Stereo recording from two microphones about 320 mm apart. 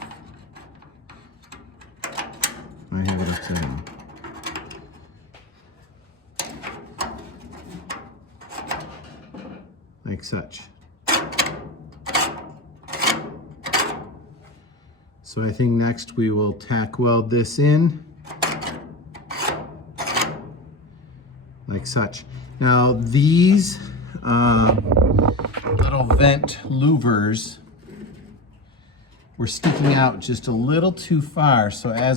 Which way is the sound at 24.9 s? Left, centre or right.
Right.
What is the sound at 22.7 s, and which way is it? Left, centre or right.
Speech, centre.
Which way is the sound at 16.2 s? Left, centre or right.
Centre.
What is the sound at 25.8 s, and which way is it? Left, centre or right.
Speech, centre.